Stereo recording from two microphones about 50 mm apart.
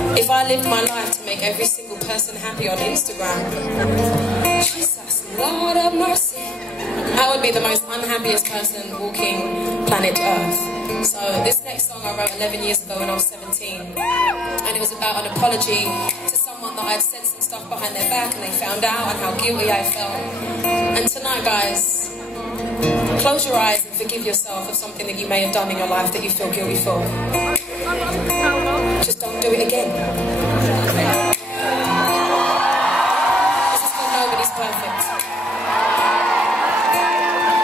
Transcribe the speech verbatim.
If I lived my life to make every single person happy on Instagram, Jesus, Lord have mercy, I would be the most unhappiest person walking planet Earth. So this next song I wrote eleven years ago when I was seventeen, and it was about an apology to someone that I'd said some stuff behind their back and they found out, and how guilty I felt. And tonight, guys, close your eyes and forgive yourself of something that you may have done in your life that you feel guilty for. Just don't do it again. This is for Nobody's Perfect.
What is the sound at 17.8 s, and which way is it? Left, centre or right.
A woman's voice, centre.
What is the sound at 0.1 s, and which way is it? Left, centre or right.
A woman's voice, left.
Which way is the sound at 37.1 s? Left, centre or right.
Right.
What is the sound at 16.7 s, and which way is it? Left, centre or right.
Music, left.